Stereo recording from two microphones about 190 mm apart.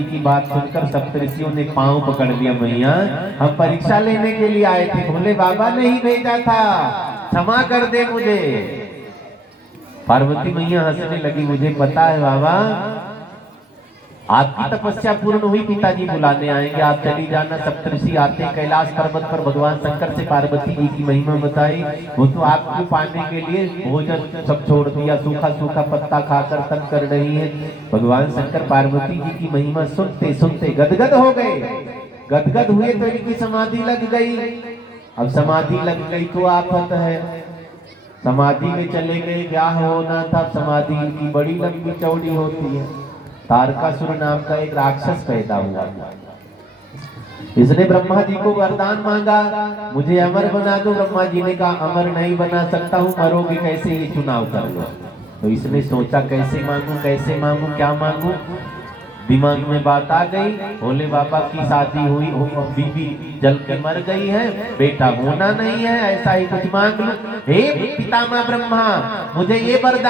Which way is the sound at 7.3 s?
10° left (ahead or behind).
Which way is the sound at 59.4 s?
10° left (ahead or behind).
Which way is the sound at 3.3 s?
5° left (ahead or behind).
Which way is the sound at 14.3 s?
10° left (ahead or behind).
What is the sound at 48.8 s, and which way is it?
A man's voice, 20° left (ahead or behind).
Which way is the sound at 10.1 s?
10° left (ahead or behind).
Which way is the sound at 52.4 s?
15° left (ahead or behind).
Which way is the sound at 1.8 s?
10° left (ahead or behind).